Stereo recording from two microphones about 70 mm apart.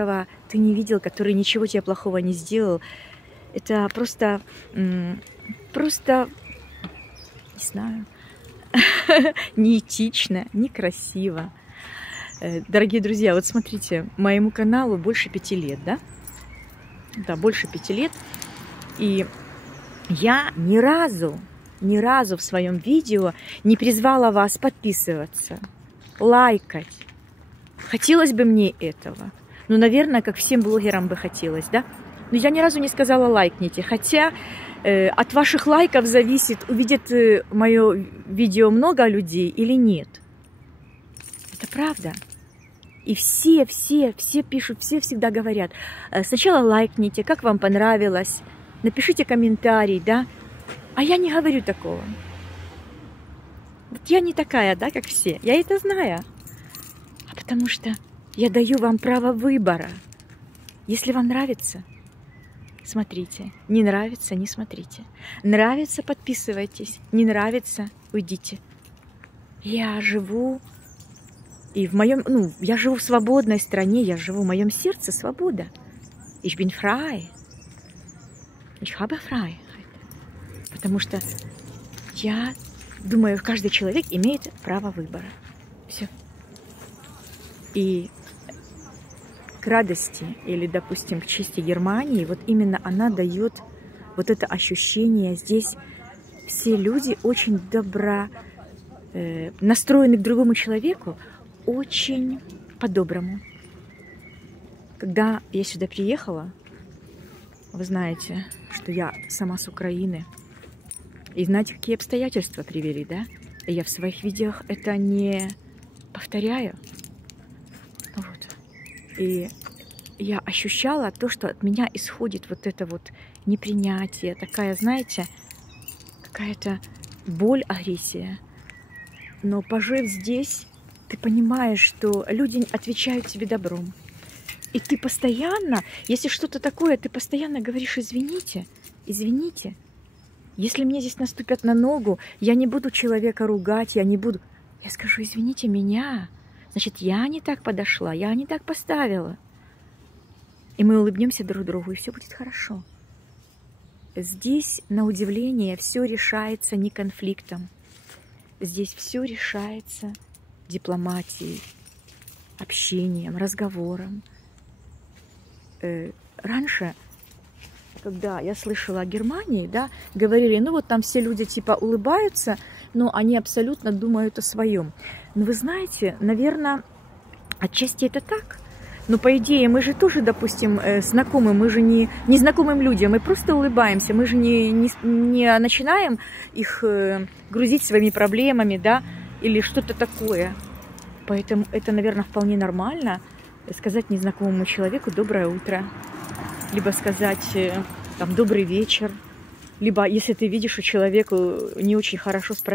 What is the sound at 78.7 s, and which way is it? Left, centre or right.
Speech, centre.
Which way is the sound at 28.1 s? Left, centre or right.
Right.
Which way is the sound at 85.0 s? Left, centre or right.
Centre.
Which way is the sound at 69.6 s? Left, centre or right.
Right.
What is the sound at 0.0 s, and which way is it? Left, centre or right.
Speech, centre.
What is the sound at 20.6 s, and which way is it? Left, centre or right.
A woman's voice, right.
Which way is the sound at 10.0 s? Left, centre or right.
Centre.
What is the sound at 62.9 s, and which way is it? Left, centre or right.
A woman's voice, centre.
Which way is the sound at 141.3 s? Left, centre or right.
Right.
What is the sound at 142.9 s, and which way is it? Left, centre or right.
Speech, right.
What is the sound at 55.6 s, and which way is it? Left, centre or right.
Speech, centre.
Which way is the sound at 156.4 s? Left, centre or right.
Right.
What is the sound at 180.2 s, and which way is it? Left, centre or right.
Speech, right.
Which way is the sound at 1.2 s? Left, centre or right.
Centre.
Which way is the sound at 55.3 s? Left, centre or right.
Right.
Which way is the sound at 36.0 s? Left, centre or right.
Right.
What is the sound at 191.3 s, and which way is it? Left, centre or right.
Speech, centre.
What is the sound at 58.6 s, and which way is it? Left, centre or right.
A woman's voice, right.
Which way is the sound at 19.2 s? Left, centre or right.
Left.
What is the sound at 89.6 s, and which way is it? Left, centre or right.
Speech, right.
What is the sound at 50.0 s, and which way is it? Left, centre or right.
Speech, centre.